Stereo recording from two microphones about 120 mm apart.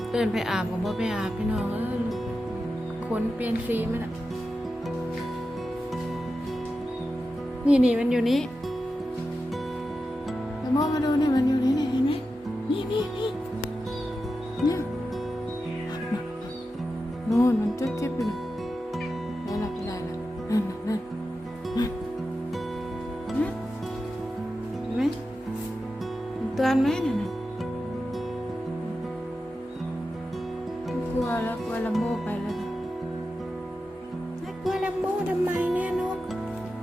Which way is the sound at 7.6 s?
10° right (ahead or behind).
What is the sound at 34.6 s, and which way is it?
Music, 5° right (ahead or behind).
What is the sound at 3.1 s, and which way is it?
Speech, 15° right (ahead or behind).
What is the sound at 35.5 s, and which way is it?
Music, 15° right (ahead or behind).